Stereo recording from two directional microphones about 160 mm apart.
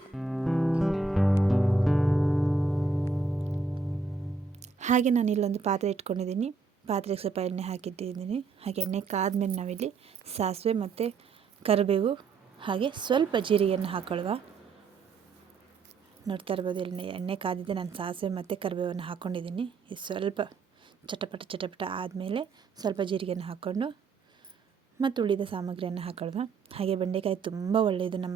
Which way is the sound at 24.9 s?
30° right (ahead or behind).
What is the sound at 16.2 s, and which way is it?
A woman's voice, 35° right (ahead or behind).